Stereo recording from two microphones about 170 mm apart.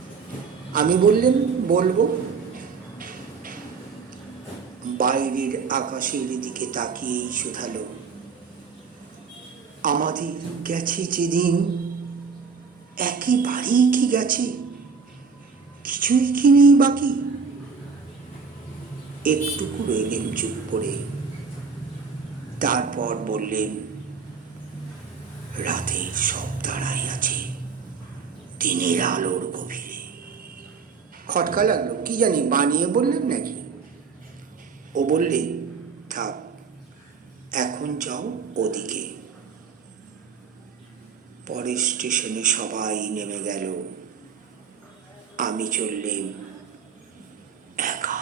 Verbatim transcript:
আমি বললেন বলবো। বাইরের আকাশের দিকে তাকিয়েই শোধালো, আমাদের গেছে যেদিন একেবারেই কি গেছে, কিছুই কি নেই বাকি। একটুকু রইলেন চুপ করে, তারপর বললেন, রাতের সব দাঁড়াই আছে দিনের আলোর গভীরে। খটকা লাগলো, কি জানি বানিয়ে বললেন নাকি। ও বললে, থাক এখন যাও ওদিকে। পরের স্টেশনে সবাই নেমে গেল, আমি চললেন একা।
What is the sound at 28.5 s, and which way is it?
A woman's voice, 55° right (ahead or behind).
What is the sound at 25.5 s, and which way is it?
Speech, 55° right (ahead or behind).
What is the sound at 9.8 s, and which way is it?
A man's voice, 55° right (ahead or behind).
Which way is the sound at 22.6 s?
55° right (ahead or behind).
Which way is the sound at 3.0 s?
55° right (ahead or behind).